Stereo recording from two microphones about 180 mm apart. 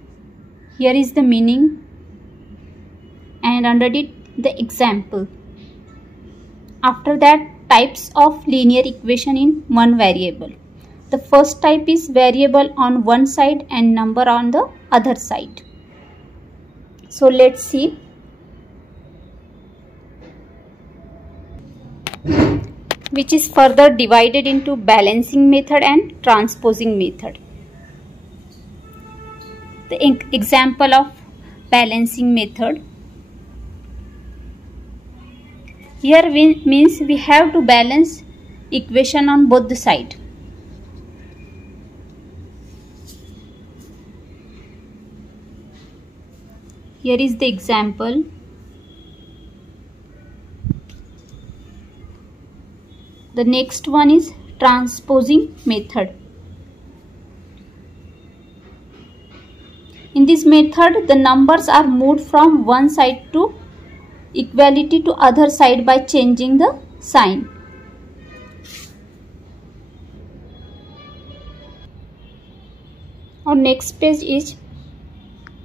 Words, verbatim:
Here is the meaning, and under it the example. After that, types of linear equation in one variable. The first type is variable on one side and number on the other side. So let's see. Which is further divided into balancing method and transposing method. The example of balancing method. Here we, means we have to balance equation on both the side. Here is the example. The next one is transposing method. In this method, the numbers are moved from one side to equality to other side by changing the sign. Our next page is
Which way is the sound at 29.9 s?
5° right (ahead or behind).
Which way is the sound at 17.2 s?
5° right (ahead or behind).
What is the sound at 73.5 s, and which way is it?
A woman's voice, 20° right (ahead or behind).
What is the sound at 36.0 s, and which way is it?
A woman's voice, centre (ahead or behind).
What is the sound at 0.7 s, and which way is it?
A woman's voice, 5° right (ahead or behind).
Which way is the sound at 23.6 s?
Centre (ahead or behind).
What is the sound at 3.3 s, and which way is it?
A woman's voice, 5° right (ahead or behind).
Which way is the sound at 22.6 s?
10° right (ahead or behind).